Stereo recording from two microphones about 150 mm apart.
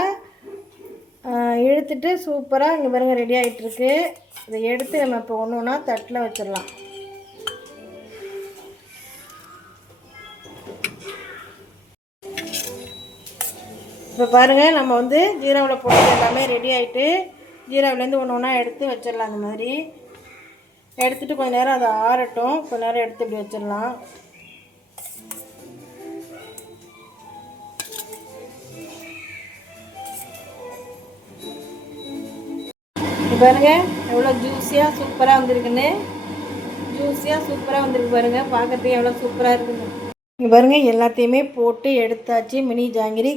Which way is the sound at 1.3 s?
10° left (ahead or behind).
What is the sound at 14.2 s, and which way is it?
A woman's voice, 20° left (ahead or behind).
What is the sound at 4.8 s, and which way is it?
Speech, 15° right (ahead or behind).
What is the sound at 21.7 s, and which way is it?
Speech, 10° left (ahead or behind).